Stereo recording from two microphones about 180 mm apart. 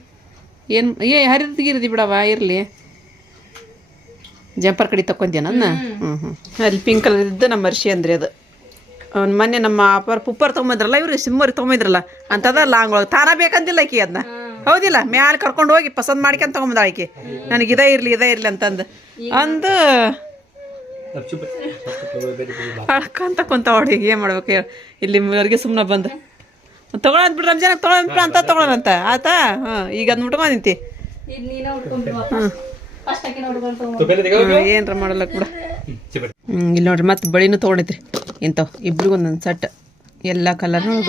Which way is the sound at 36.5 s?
Centre (ahead or behind).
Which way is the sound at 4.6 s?
15° right (ahead or behind).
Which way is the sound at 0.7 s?
25° right (ahead or behind).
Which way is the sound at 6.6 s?
Centre (ahead or behind).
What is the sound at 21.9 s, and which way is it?
A woman's voice, 10° right (ahead or behind).